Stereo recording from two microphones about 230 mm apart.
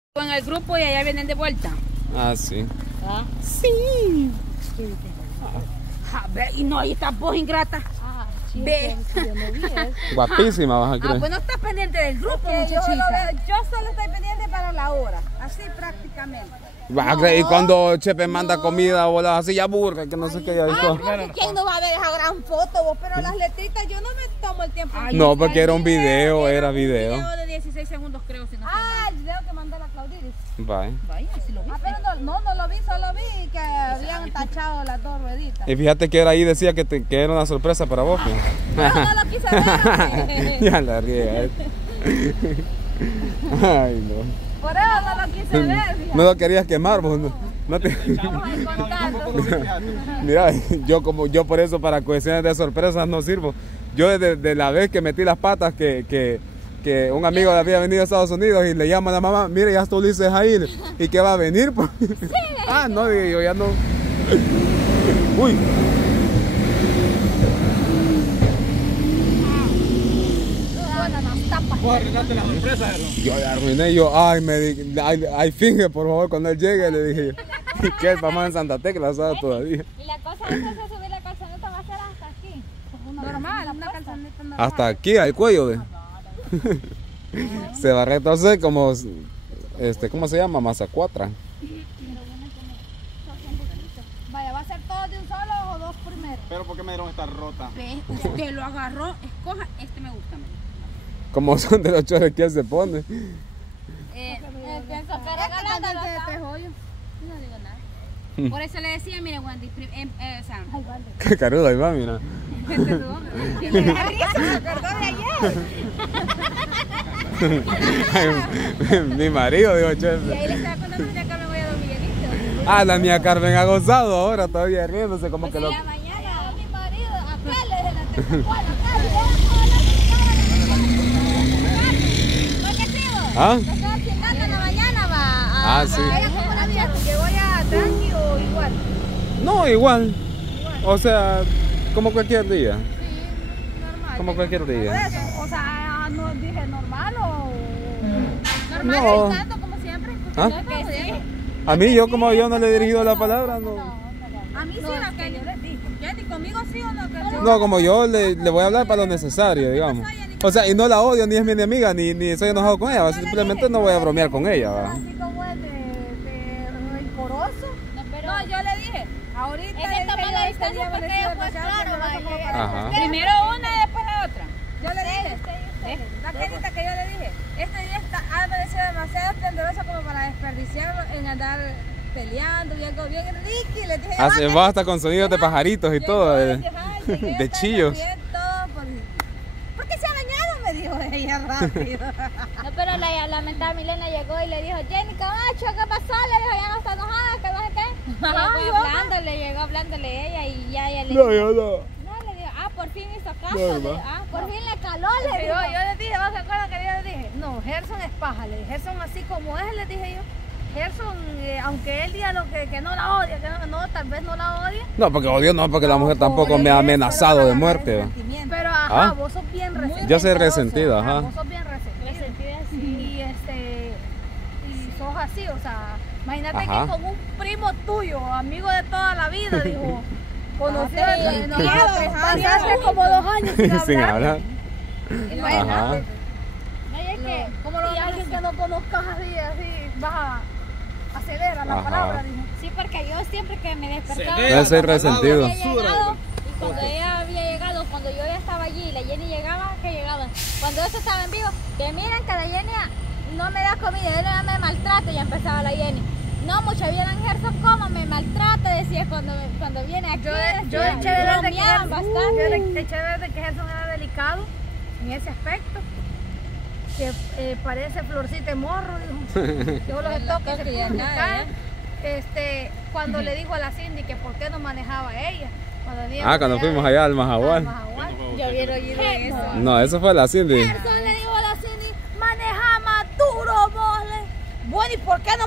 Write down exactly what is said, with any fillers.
En el grupo y allá vienen de vuelta. Ah, sí. ¿Ah? Sí. Ah. Ve, y no, ahí estás vos, ingrata. Ah, sí, ve. Yo no vi eso. Guapísima vas a creer. Ah, pues no estás pendiente del grupo, yo, lo, yo solo estoy pendiente para la hora. Así prácticamente. Vas no, a y cuando Chepe manda no. comida o las así ya burga, que no sé qué ya hizo. Ah, ¿quién no va a ver esa gran foto vos? Pero las letritas yo no me tomo el tiempo. Ay, no, porque era un video, era, era video. Un video de dieciséis segundos creo, si no Ah, el video que mandó la Claudiris. Bye. Bye, si lo vi. Ah, pero no, no, no lo vi, solo vi que habían tachado las dos rueditas. Y fíjate que era ahí, decía que, te, que era una sorpresa para vos. Pero no lo quise ver. Ya la riega. Ay, no. Por eso no lo quise ver. Fíjate. No lo querías quemar, vos. No, no te... Estamos en contacto. Mira, yo como yo por eso para cuestiones de sorpresas no sirvo. Yo desde de la vez que metí las patas que, que, que un amigo había venido a Estados Unidos y le llama a la mamá, mire, ya está Ulises ahí y que va a venir. Pues. Sí. Ah, no, yo ya no. Uy. ¿Vos arruinaste la sorpresa, ¿no? Yo la arruiné, yo, ay, me di, ay, ay, finge, por favor, cuando él llegue, le dije yo, que es mamá en Santa Tecla, ¿sabes? Todavía. Y la cosa es que subir la calzoneta va a ser hasta aquí. Normal, una calzoneta normal. Hasta aquí, al cuello, ¿ve? Se va a retorcer como, este, ¿cómo se llama? Mazacuatra. Vaya, ¿va a ser todo de un solo o dos primero? Pero ¿por qué me dieron esta rota? Ve, usted lo agarró, escoja, este me gusta, me. Como son de los chores que él se pone. Eh, eh, pienso, pero regalándolo de tejollo. No digo nada. Por eso le decía, mire, Wendy, eh, eh, o sea... Ay, Wendy. Qué caruda ahí va, mira. Este es tu hombre. Y me da risa, me acordó de ayer. Mi marido, digo, chef. Y ahí le estaba contando a Carmen, voy a don Miguelito. Ah, la mía Carmen ha gozado ahora, todavía riéndose como pues que lo... mañana a mi marido, acá le de la tejuana, acá le de ¿Ah? Estoy haciendo en la mañana, va. A, ah, sí. ¿Que voy a tranqui o igual? No, igual. igual. O sea, como cualquier día. Sí, normal. Como cualquier día. O sea, no dije normal o... Normal, no. Tanto como siempre. ¿Ah? Que sí. A mí, yo como yo no le he dirigido la palabra, no. no, no a mí sí, no, que yo les digo. ¿Y conmigo sí o no? No, como yo le, le voy a hablar para lo necesario, digamos. O sea, y no la odio, ni es mi enemiga, ni, ni soy enojado con ella, simplemente no voy a bromear con ella, ¿va? Así como es de, de rencoroso. No, pero no, yo le dije, ahorita es que tomando la distancia porque ella fue claro, va. Primero una y después la otra. Yo le dije, ¿eh? La carita que yo le dije, este día está, ha parecido demasiado esplendoroso como para desperdiciarlo en andar peleando y algo bien rico. Le dije, hace va hasta con sonidos de pajaritos y todo, de, de chillos. Dijo ella rápido. No, pero la lamentada Milena llegó y le dijo, Jenny Camacho, ¿qué pasó? Le dijo, ya no está enojada, que no sé qué. Ajá, llegó hablándole, llegó hablándole ella y ya ella le dijo. No, yo no. No, le dijo, ah, por fin hizo caso. No, le, ah, por fin le caló, le dijo. Yo le dije, ¿vos te acuerdas que yo le dije? No, Gerson es paja, le dije, Gerson así como es, le dije yo. Gerson, eh, aunque él diga lo que, que no la odia, que no, no, tal vez no la odia. No, porque odio no, porque no, la mujer tampoco me ha amenazado de muerte. Pero ajá, ¿ah? Vos sos bien resentida. Yo soy resentida, ajá. Vos sos bien resentida. Resentida, sí. Y este, y sos así, o sea, imagínate ajá. que con un primo tuyo, amigo de toda la vida, digo, conocer, no, pasaste como dos años sin hablar. Sin hablar. Imagínate. No, y es que, como lo y alguien que no conozcas así, así, vas a acceder a la ajá. palabra, dijo. Sí, porque yo siempre que me despertaba, yo soy resentido. Y cuando ella había llegado, cuando yo ya estaba allí y la Jenny llegaba, que llegaba. Cuando eso estaba en vivo, que miren que la Jenny no me da comida, ella me maltrata, y ya empezaba la Jenny. No, mucha vieran Gerson cómo me maltrata, decía cuando, cuando viene aquí. Yo, yo eché de ver de que Gerson era delicado en ese aspecto. Que eh, parece florcita de morro, dijo. Yo los toques se pudo buscar. Este, cuando uh-huh. le dijo a la Cindy que por qué no manejaba ella. Cuando ah, cuando fuimos allá al Majagual. Yo hubiera oído eso. No, eso fue la Cindy. Gerson le dijo a la Cindy, maneja más duro, mole. Bueno, ¿y por qué no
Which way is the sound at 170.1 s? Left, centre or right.
Left.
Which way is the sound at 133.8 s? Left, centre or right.
Centre.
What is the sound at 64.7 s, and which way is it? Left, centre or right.
Vehicle, left.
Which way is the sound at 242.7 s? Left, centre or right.
Left.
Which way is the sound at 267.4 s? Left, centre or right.
Centre.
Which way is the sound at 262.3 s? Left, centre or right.
Centre.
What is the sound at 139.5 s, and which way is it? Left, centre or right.
Speech, centre.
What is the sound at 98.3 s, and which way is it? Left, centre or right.
Speech, centre.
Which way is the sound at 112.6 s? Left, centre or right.
Centre.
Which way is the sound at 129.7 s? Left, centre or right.
Left.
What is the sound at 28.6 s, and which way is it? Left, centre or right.
Speech, centre.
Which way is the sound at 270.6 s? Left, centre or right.
Centre.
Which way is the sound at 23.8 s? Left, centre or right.
Left.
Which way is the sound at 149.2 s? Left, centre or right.
Centre.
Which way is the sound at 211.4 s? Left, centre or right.
Centre.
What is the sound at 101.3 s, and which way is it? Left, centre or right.
Speech, centre.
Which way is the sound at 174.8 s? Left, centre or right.
Centre.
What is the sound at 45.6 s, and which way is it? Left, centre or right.
Speech, centre.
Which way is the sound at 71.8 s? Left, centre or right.
Right.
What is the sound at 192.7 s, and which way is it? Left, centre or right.
Speech, left.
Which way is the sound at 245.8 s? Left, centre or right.
Left.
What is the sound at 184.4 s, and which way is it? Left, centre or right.
Speech, centre.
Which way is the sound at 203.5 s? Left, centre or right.
Left.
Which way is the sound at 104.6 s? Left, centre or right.
Left.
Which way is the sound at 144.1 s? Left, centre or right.
Centre.